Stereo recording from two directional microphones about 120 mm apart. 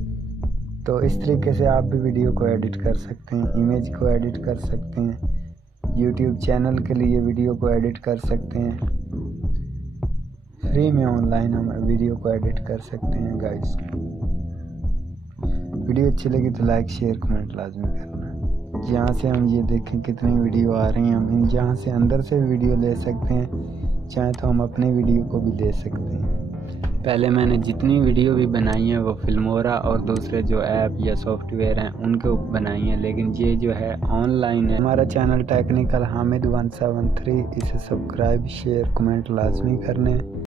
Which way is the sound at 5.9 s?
25° right (ahead or behind).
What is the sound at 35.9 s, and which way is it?
Speech, 40° right (ahead or behind).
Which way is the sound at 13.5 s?
25° right (ahead or behind).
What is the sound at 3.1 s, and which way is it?
Speech, 30° right (ahead or behind).